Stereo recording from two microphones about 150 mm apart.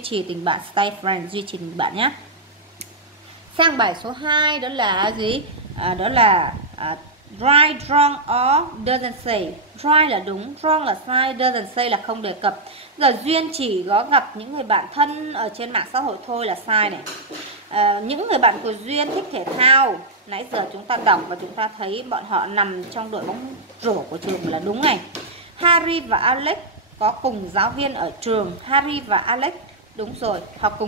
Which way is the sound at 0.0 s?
35° right (ahead or behind).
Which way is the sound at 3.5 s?
30° right (ahead or behind).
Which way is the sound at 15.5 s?
40° right (ahead or behind).